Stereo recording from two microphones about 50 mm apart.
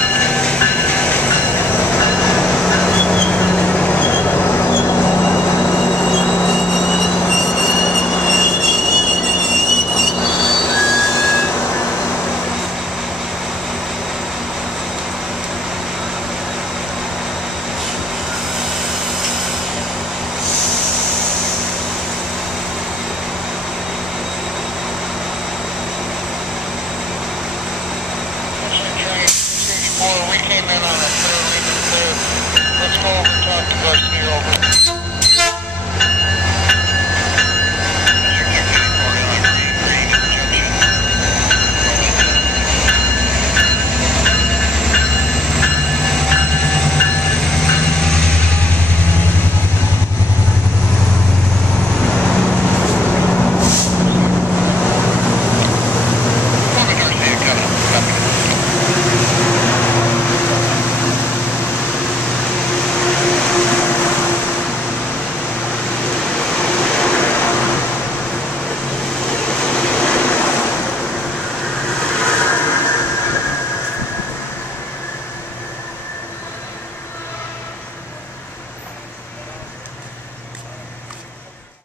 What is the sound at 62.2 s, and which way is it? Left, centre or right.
Air conditioning, centre.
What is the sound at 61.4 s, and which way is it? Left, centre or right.
Air conditioning, left.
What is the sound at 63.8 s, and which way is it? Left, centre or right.
Vehicle, left.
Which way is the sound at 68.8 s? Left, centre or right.
Centre.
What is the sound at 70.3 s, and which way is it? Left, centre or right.
Waves, left.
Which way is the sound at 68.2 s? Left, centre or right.
Left.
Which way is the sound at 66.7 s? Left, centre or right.
Centre.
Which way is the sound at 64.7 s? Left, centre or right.
Left.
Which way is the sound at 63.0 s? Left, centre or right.
Centre.